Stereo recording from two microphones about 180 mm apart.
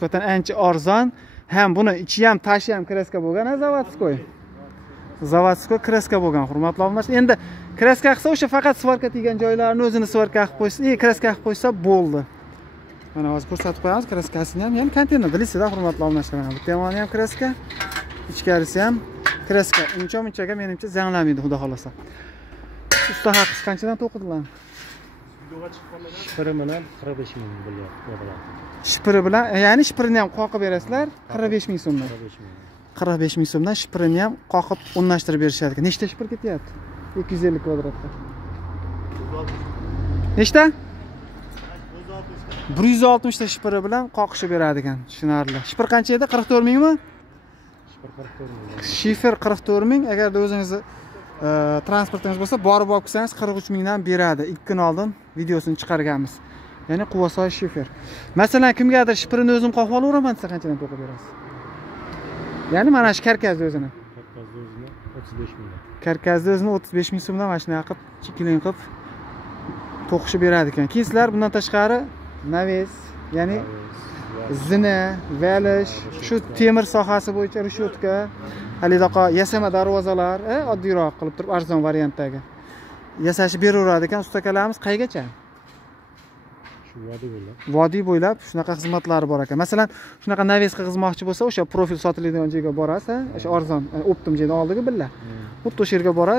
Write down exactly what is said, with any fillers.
Zaten ancha arzon. Ham buni ichi ham tashi ham kraska bo'lgan, zavodskoy. Zavodskoy kraska bo'lgan, hurmatli obunachilar. Endi kraska qilsa o'sha faqat svarka tegan joylarini o'zini svarka qilib qo'ysa, e kraska qilib qo'ysa bo'ldi. Mana hozir ko'rsatib qo'yamiz kraskasini ham, ya'ni konteyner bilasizlar, hurmatli obunachilar. Bu tomoni ham kraska, ichkarisi ham kraska. Uncha-munchaga menimcha zanglamaydi, xudo xolasa. Usta haqqi qanchadan to'qidilar? Shipiri bilan qirq besh ming bo'lyapti. Shipiri bilan, ya'ni shipirini ham qoqib berasizlar, qirq besh ming so'mdan. qirq besh ming so'mdan shipirini ham qoqib o'rnashtirib berishadi. Nechta shipir ketyapti? ikki yuz ellik kvadratga. Nechta? bir yuz oltmish ta shipiri bilan qoqishib beradi ekan. Tushunarli. Shipir qancha edi? qirq to'rt mingmi? Shipir qirq to'rt ming. Shifir qirq to'rt ming. Agarda o'zingiz transportingiz bo'lsa, borib olib kelsangiz qirq uch mingdan beradi. ikki kun oldin videosini chiqarganmiz. Ya'ni Quvasoy shifir. Masalan, kimgadir shipirini o'zim qoqib olaveraman desa qanchadan to'qib berasiz? Ya'ni mana shu karkazni o'zini. Karkazni o'zini o'ttiz besh ming. Karkazni o'zini o'ttiz besh ming so'mdan mana shunday qilib, chikilin qilib to'qishib beradi ekan. Keyin sizlar bundan tashqari naves, ya'ni zina, valish, shu temir sohasi bo'yicha rushotka, halidaqa yasama darvozalar, oddiyroq qilib turib arzon variantdagi yasashib beraveradi ekan ustakalarimiz. Qaygacha? Shu vodiy bo'ylab. Vodiy bo'ylab shunaqa xizmatlari bor ekan. Masalan, shunaqa naves qilmoqchi bo'lsa, o'sha profil sotiladigan joyga borasiz, o'sha arzon, optim joydan oldiga billa. Xuddi o'sha yerga borasiz.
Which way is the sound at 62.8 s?
Centre (ahead or behind).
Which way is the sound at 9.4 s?
15° right (ahead or behind).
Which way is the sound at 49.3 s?
20° left (ahead or behind).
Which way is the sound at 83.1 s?
20° left (ahead or behind).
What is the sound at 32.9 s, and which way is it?
Speech, 25° left (ahead or behind).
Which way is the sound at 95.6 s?
5° left (ahead or behind).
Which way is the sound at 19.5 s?
20° left (ahead or behind).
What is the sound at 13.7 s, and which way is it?
Speech, 30° left (ahead or behind).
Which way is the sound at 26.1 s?
60° right (ahead or behind).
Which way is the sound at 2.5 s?
Centre (ahead or behind).